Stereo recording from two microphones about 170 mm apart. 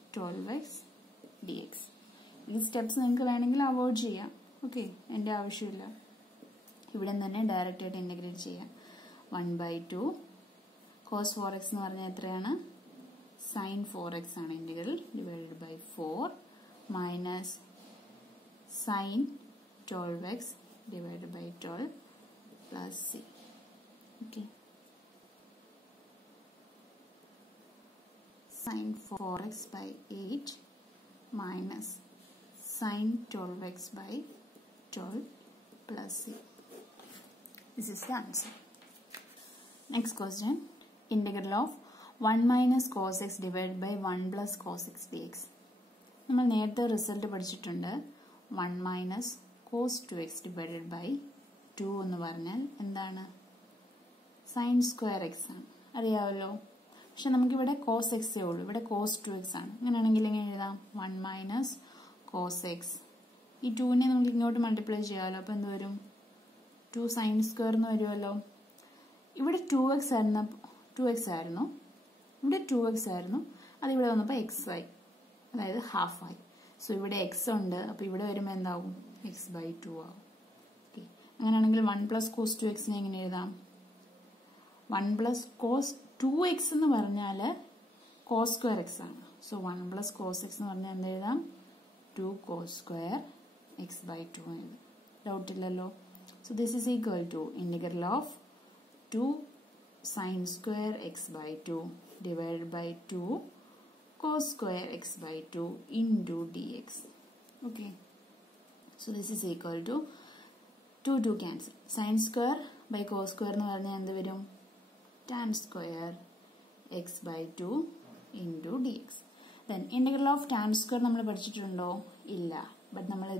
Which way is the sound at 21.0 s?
25° left (ahead or behind).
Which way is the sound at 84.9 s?
25° left (ahead or behind).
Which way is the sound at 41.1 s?
20° left (ahead or behind).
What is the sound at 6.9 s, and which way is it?
A woman's voice, 25° left (ahead or behind).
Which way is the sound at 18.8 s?
25° left (ahead or behind).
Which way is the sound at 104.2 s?
25° left (ahead or behind).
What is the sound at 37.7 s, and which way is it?
A woman's voice, 15° left (ahead or behind).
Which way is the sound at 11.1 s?
25° left (ahead or behind).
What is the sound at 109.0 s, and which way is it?
A woman's voice, 30° left (ahead or behind).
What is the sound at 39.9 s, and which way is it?
A woman's voice, 25° left (ahead or behind).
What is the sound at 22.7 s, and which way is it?
A woman's voice, 25° left (ahead or behind).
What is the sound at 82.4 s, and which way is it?
A woman's voice, 25° left (ahead or behind).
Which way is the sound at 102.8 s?
25° left (ahead or behind).